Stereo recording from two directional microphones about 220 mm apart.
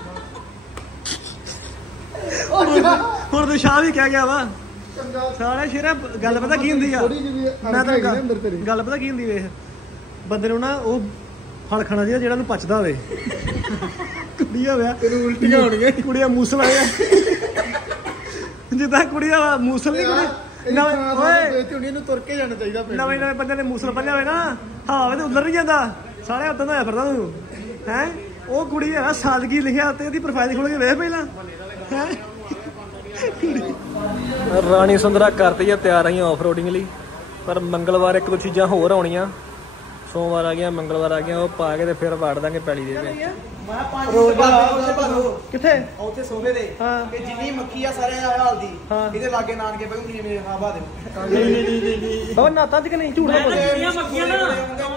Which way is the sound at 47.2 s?
Centre (ahead or behind).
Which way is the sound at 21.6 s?
50° right (ahead or behind).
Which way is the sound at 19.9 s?
50° right (ahead or behind).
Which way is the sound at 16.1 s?
15° right (ahead or behind).